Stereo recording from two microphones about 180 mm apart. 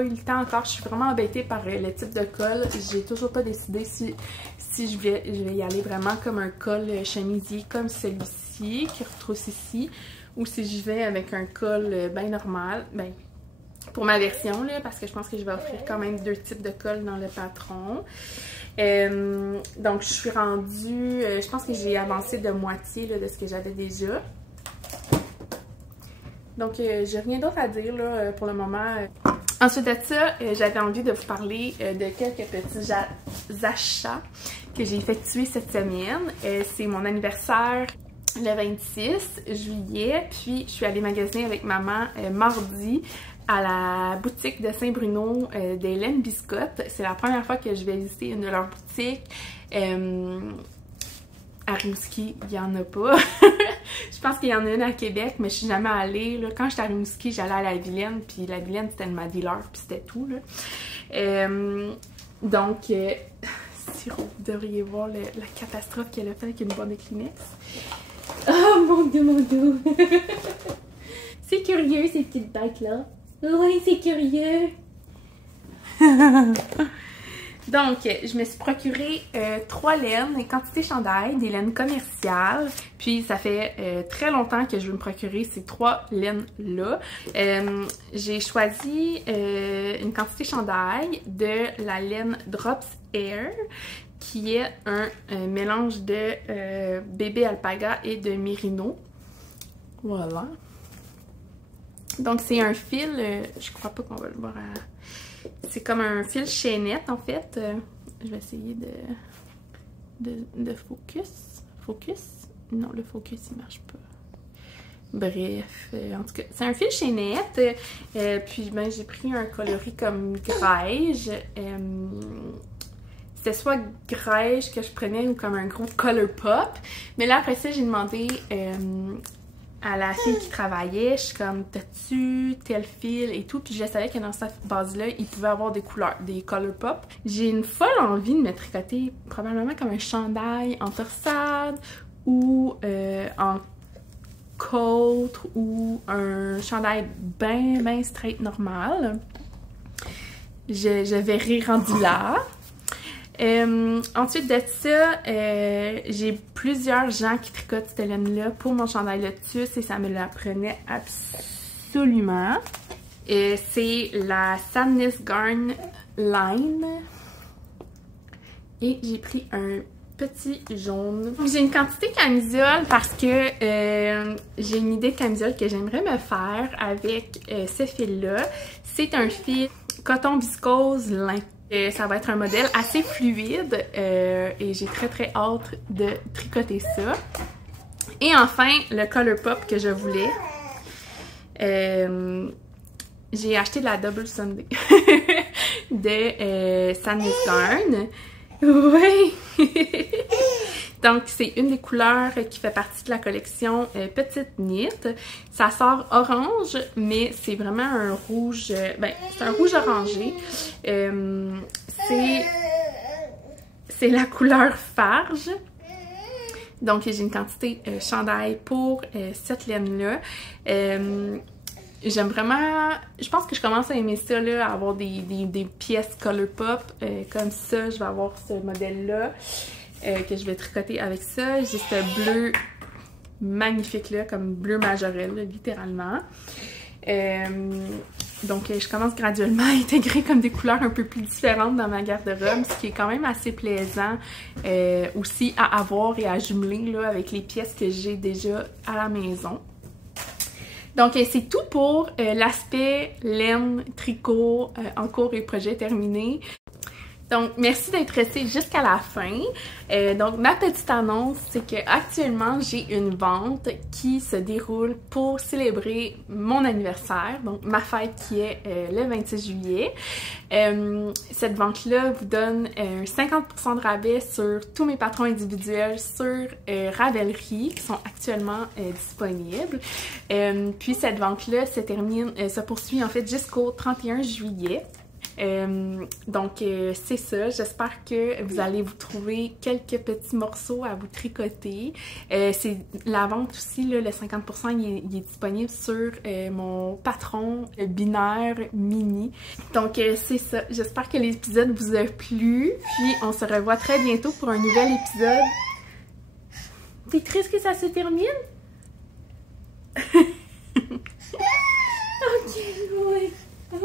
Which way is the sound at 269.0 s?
Centre (ahead or behind).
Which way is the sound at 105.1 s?
Centre (ahead or behind).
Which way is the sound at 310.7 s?
Centre (ahead or behind).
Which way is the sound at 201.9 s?
Centre (ahead or behind).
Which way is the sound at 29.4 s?
Centre (ahead or behind).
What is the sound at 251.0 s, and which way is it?
A woman's voice, 5° right (ahead or behind).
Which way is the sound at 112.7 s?
10° right (ahead or behind).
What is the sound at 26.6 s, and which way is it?
A woman's voice, 15° left (ahead or behind).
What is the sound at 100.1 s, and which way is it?
Speech, 25° left (ahead or behind).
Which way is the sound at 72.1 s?
25° right (ahead or behind).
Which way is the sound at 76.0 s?
15° right (ahead or behind).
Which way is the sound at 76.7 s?
Centre (ahead or behind).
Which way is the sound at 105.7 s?
Centre (ahead or behind).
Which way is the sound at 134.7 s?
Centre (ahead or behind).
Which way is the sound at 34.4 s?
10° left (ahead or behind).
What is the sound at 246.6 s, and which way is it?
A woman's voice, centre (ahead or behind).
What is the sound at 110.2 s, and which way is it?
Speech, 10° right (ahead or behind).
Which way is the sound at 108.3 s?
10° right (ahead or behind).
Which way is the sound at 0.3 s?
5° left (ahead or behind).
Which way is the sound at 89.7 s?
5° left (ahead or behind).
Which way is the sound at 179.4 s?
Centre (ahead or behind).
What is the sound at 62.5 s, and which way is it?
Speech, 20° right (ahead or behind).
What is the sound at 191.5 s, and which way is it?
A woman's voice, centre (ahead or behind).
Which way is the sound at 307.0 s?
10° right (ahead or behind).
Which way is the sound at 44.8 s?
5° left (ahead or behind).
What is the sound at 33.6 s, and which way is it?
A woman's voice, 5° right (ahead or behind).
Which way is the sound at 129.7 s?
Centre (ahead or behind).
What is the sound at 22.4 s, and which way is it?
A woman's voice, 15° left (ahead or behind).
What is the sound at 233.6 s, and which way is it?
A woman's voice, centre (ahead or behind).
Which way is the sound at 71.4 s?
5° right (ahead or behind).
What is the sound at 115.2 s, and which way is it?
A woman's voice, 10° right (ahead or behind).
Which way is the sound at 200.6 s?
Centre (ahead or behind).